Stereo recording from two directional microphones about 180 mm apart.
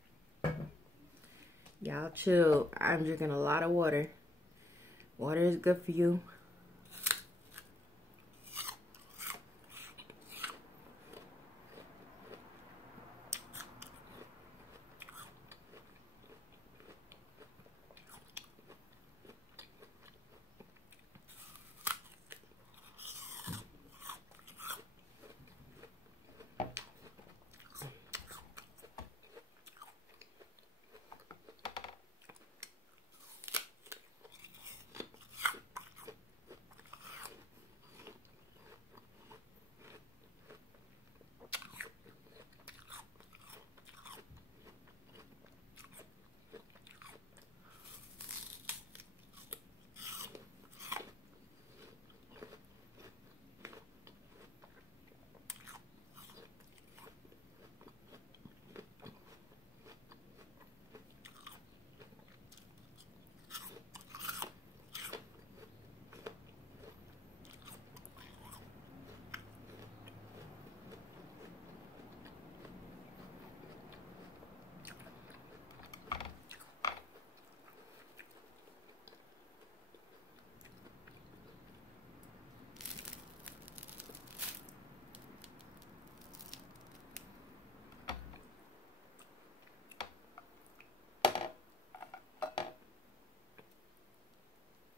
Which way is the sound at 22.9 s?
15° right (ahead or behind).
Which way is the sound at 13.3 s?
15° right (ahead or behind).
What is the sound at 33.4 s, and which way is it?
Scissors, 15° right (ahead or behind).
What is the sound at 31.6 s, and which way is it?
Typing, 25° left (ahead or behind).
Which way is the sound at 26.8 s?
15° right (ahead or behind).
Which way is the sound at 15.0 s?
15° right (ahead or behind).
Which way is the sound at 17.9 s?
15° right (ahead or behind).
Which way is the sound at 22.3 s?
10° right (ahead or behind).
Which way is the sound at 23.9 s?
15° right (ahead or behind).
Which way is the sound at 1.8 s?
10° right (ahead or behind).